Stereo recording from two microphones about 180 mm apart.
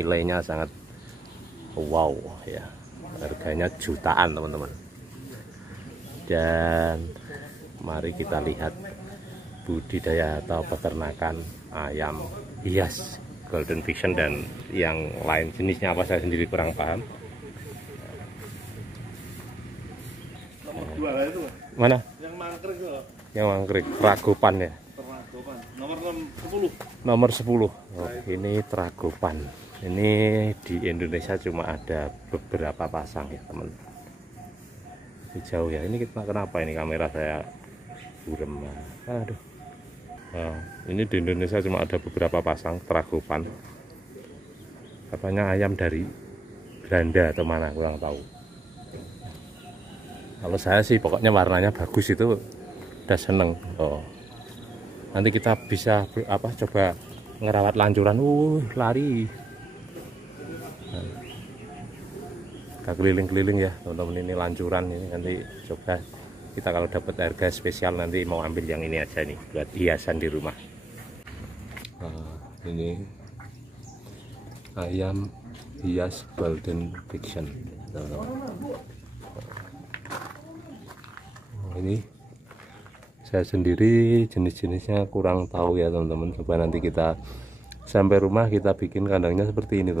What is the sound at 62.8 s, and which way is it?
Speech, 20° right (ahead or behind).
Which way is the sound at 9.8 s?
15° right (ahead or behind).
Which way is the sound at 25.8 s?
45° right (ahead or behind).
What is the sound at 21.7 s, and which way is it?
Speech, 25° right (ahead or behind).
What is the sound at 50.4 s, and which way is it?
Speech, 10° right (ahead or behind).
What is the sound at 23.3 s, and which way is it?
Speech, 20° right (ahead or behind).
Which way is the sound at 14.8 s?
15° left (ahead or behind).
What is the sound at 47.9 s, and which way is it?
Speech, 30° right (ahead or behind).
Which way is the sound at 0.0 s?
15° right (ahead or behind).